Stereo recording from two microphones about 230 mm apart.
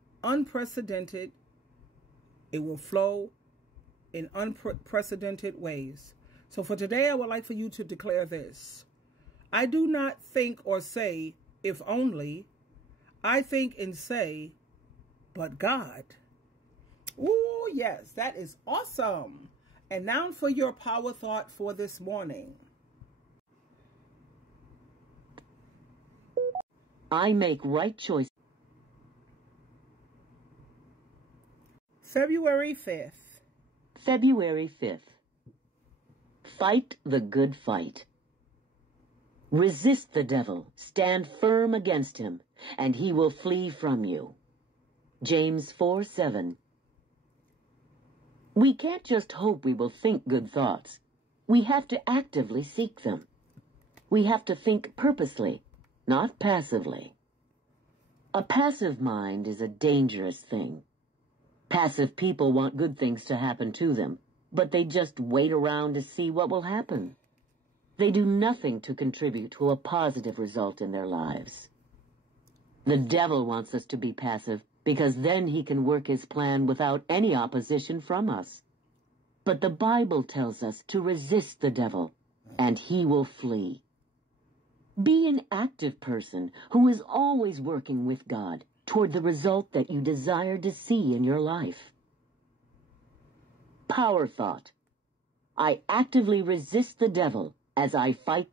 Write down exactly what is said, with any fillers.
unprecedented. It will flow in unprecedented ways. So for today, I would like for you to declare this. I do not think or say, if only. I think and say, but God. Ooh, yes, that is awesome. And now for your power thought for this morning. I make right choices. February fifth. February fifth. Fight the good fight. Resist the devil, stand firm against him, and he will flee from you. James four seven. We can't just hope we will think good thoughts. We have to actively seek them. We have to think purposely, not passively. A passive mind is a dangerous thing. Passive people want good things to happen to them, but they just wait around to see what will happen. They do nothing to contribute to a positive result in their lives. The devil wants us to be passive because then he can work his plan without any opposition from us. But the Bible tells us to resist the devil, and he will flee. Be an active person who is always working with God toward the result that you desire to see in your life. Power thought. I actively resist the devil as I fight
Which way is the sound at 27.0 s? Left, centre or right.
Right.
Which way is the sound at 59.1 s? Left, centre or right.
Right.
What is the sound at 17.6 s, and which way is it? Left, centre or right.
Speech, centre.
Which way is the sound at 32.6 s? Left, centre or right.
Centre.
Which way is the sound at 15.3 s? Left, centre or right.
Centre.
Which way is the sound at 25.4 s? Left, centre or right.
Right.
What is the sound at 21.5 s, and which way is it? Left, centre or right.
Speech, centre.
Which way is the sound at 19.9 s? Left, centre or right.
Centre.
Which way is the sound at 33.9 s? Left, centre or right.
Right.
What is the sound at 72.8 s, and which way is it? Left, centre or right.
Speech, right.